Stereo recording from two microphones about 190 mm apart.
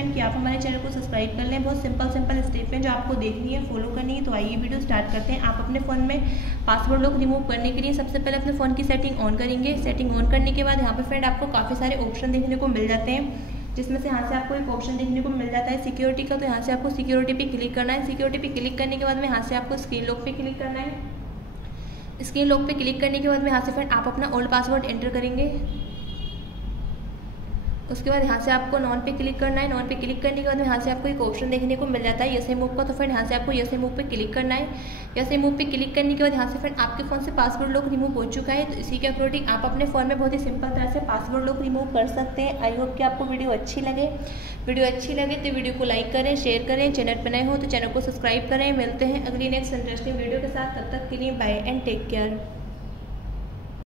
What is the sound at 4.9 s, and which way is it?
A woman's voice, 50° right (ahead or behind).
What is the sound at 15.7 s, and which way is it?
A woman's voice, 50° right (ahead or behind).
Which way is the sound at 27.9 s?
55° right (ahead or behind).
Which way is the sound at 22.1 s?
55° right (ahead or behind).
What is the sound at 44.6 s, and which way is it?
A woman's voice, 50° right (ahead or behind).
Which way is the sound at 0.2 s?
50° right (ahead or behind).